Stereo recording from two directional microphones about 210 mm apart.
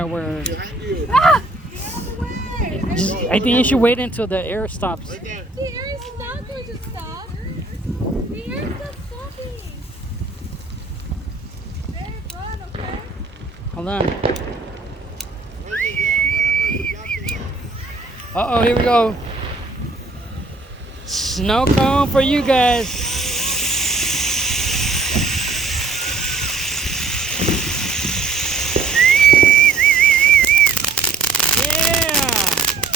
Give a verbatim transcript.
Where ah! I think you should wait until the air stops. The air is not going to stop. The air is not stopping. Hey, run, okay? Hold on. Uh oh, here we go. Snow cone for you guys.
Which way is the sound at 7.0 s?
15° right (ahead or behind).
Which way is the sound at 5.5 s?
15° right (ahead or behind).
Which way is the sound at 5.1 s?
40° right (ahead or behind).